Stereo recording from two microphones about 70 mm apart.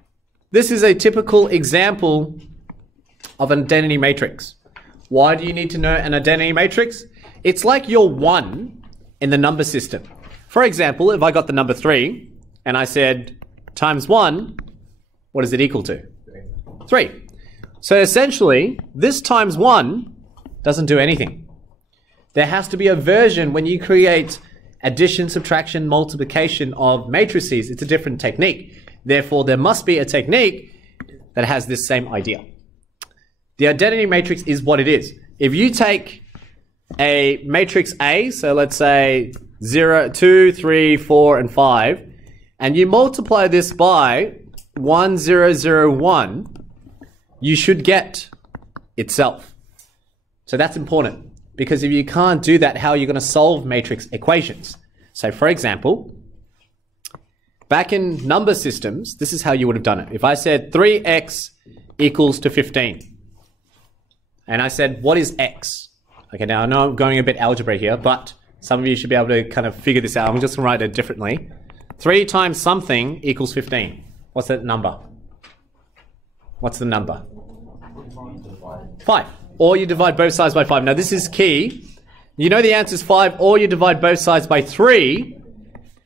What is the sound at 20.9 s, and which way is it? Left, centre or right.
Speech, right.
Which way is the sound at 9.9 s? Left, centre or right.
Centre.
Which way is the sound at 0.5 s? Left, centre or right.
Centre.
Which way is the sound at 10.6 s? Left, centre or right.
Centre.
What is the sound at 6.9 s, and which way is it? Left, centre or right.
A man's voice, centre.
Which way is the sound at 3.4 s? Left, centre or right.
Centre.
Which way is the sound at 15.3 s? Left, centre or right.
Centre.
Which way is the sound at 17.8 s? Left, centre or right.
Centre.